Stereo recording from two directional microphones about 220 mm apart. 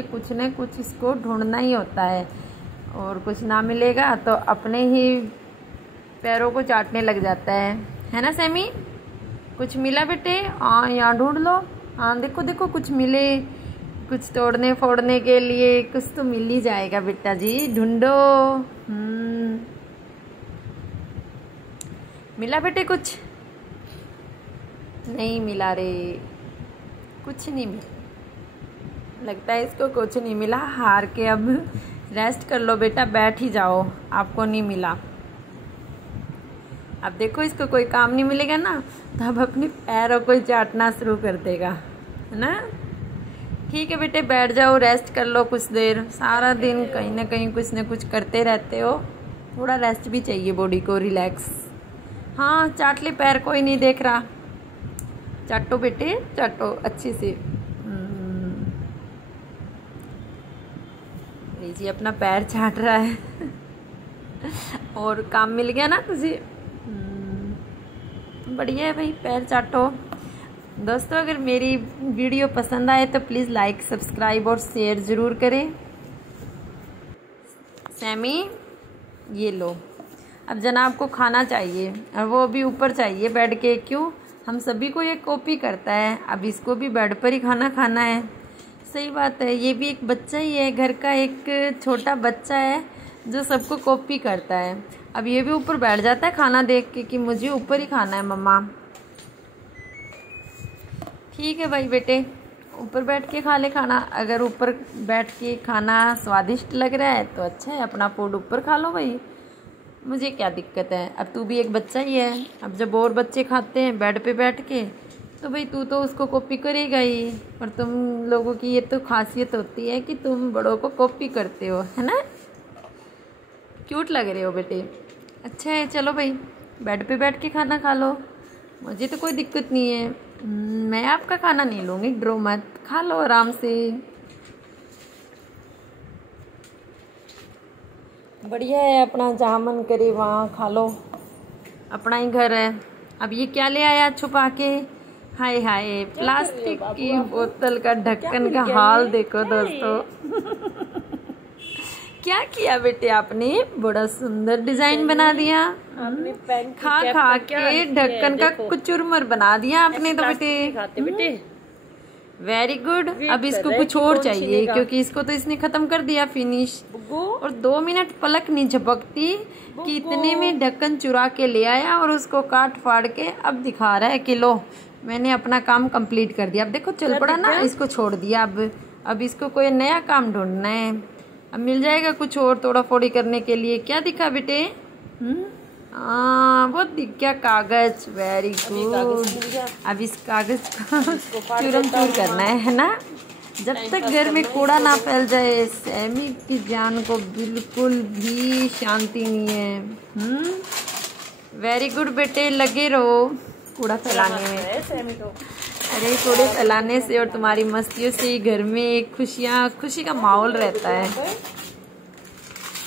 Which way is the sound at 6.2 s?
5° left (ahead or behind).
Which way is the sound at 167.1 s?
15° left (ahead or behind).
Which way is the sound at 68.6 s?
Centre (ahead or behind).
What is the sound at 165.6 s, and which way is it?
Speech, 5° left (ahead or behind).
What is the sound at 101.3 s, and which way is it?
A woman's voice, centre (ahead or behind).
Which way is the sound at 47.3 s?
Centre (ahead or behind).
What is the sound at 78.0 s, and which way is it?
A woman's voice, centre (ahead or behind).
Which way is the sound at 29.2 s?
5° left (ahead or behind).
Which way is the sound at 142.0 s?
5° left (ahead or behind).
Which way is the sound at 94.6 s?
5° left (ahead or behind).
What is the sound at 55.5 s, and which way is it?
A woman's voice, 5° left (ahead or behind).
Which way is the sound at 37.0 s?
5° left (ahead or behind).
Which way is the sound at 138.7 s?
5° right (ahead or behind).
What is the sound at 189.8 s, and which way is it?
Speech, 5° left (ahead or behind).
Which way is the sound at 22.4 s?
5° left (ahead or behind).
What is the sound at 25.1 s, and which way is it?
A woman's voice, 5° left (ahead or behind).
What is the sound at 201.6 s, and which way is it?
Speech, centre (ahead or behind).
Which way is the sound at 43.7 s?
5° left (ahead or behind).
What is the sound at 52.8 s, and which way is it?
A woman's voice, 5° left (ahead or behind).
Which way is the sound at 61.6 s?
5° left (ahead or behind).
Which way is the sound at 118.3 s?
5° left (ahead or behind).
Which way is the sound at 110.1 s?
5° left (ahead or behind).